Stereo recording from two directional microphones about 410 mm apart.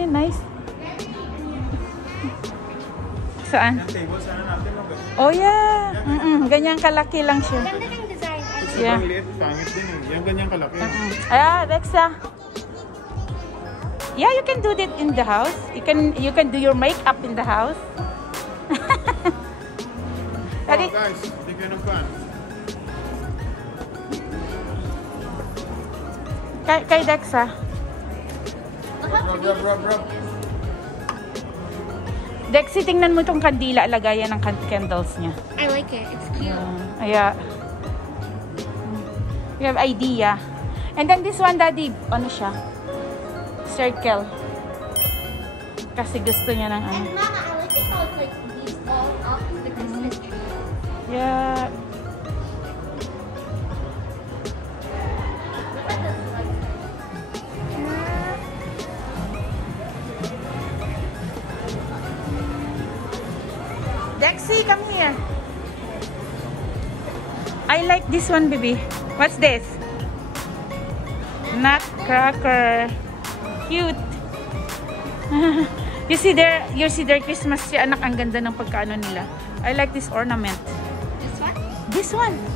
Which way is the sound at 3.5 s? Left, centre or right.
Centre.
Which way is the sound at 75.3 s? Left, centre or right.
Centre.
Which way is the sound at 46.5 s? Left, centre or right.
Centre.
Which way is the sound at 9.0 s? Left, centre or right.
Left.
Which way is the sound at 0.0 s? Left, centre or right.
Centre.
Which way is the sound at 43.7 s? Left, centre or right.
Centre.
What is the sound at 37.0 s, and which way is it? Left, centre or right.
A woman's voice, centre.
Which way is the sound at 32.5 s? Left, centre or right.
Centre.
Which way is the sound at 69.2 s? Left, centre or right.
Centre.